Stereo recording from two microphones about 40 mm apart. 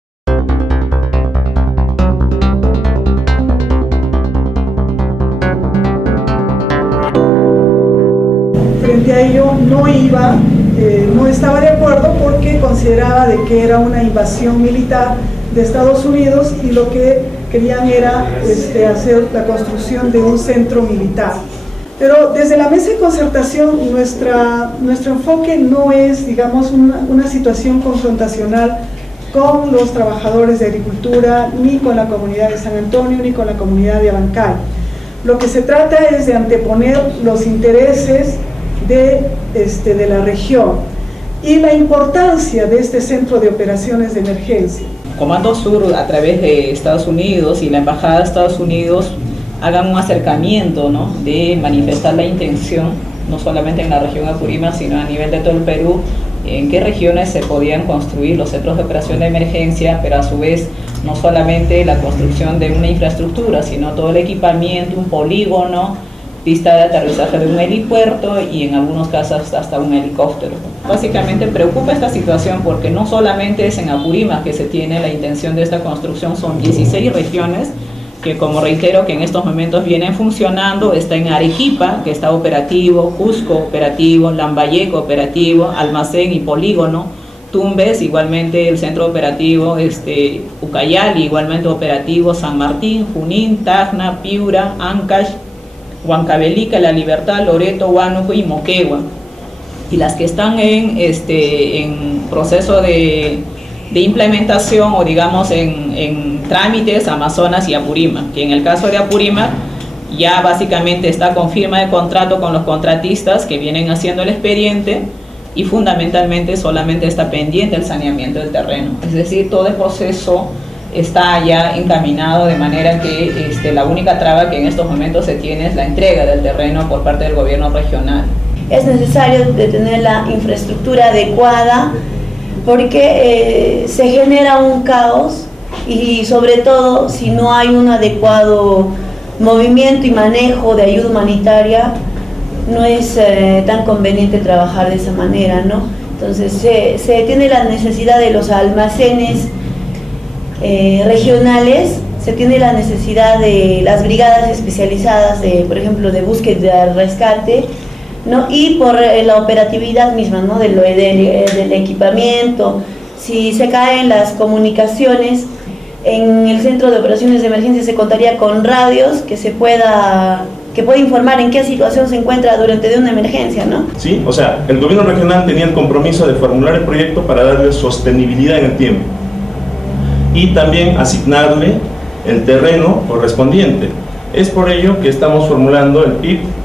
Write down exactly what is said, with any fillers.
Frente a ello no iba, eh, no estaba de acuerdo porque consideraba de que era una invasión militar de Estados Unidos y lo que querían era este, hacer la construcción de un centro militar. Pero desde la mesa de concertación nuestra, nuestro enfoque no es, digamos, una, una situación confrontacional con los trabajadores de agricultura, ni con la comunidad de San Antonio, ni con la comunidad de Abancay. Lo que se trata es de anteponer los intereses de, este, de la región y la importancia de este centro de operaciones de emergencia. Comando Sur, a través de Estados Unidos y la Embajada de Estados Unidos, hagan un acercamiento, ¿no?, de manifestar la intención, no solamente en la región Apurímac, sino a nivel de todo el Perú, en qué regiones se podían construir los centros de operación de emergencia, pero a su vez no solamente la construcción de una infraestructura, sino todo el equipamiento, un polígono, pista de aterrizaje de un helipuerto y en algunos casos hasta un helicóptero. Básicamente preocupa esta situación porque no solamente es en Apurímac que se tiene la intención de esta construcción, son dieciséis regiones que, como reitero, que en estos momentos vienen funcionando. Está en Arequipa, que está operativo, Cusco operativo, Lambayeque operativo, Almacén y Polígono, Tumbes igualmente el centro operativo, este, Ucayali igualmente operativo, San Martín, Junín, Tacna, Piura, Ancash, Huancavelica, La Libertad, Loreto, Huánuco y Moquegua. Y las que están en, este, en proceso de, de implementación o digamos en, en trámites, Amazonas y Apurímac, que en el caso de Apurímac ya básicamente está con firma de contrato con los contratistas que vienen haciendo el expediente y fundamentalmente solamente está pendiente el saneamiento del terreno. Es decir, todo el proceso está ya encaminado de manera que este, la única traba que en estos momentos se tiene es la entrega del terreno por parte del gobierno regional. Es necesario de tener la infraestructura adecuada porque eh, se genera un caos y sobre todo si no hay un adecuado movimiento y manejo de ayuda humanitaria no es eh, tan conveniente trabajar de esa manera, ¿no? Entonces se, se tiene la necesidad de los almacenes eh, regionales, se tiene la necesidad de las brigadas especializadas, de, por ejemplo, de búsqueda y rescate, ¿no? Y por la operatividad misma, ¿no?, del, del, del equipamiento. Si se caen las comunicaciones, en el centro de operaciones de emergencia se contaría con radios que se pueda que pueda informar en qué situación se encuentra durante de una emergencia, ¿no? Sí, o sea, el gobierno regional tenía el compromiso de formular el proyecto para darle sostenibilidad en el tiempo y también asignarle el terreno correspondiente. Es por ello que estamos formulando el P I B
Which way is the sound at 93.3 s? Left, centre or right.
Centre.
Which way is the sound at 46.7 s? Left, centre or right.
Centre.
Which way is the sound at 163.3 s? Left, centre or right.
Centre.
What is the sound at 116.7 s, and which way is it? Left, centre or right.
Speech, centre.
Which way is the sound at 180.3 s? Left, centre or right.
Centre.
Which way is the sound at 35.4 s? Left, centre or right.
Centre.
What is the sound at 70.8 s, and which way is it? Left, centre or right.
Speech, centre.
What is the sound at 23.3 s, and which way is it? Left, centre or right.
A woman's voice, centre.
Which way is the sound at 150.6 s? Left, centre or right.
Centre.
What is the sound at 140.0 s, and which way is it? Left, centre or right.
A woman's voice, centre.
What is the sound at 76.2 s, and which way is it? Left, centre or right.
Speech, centre.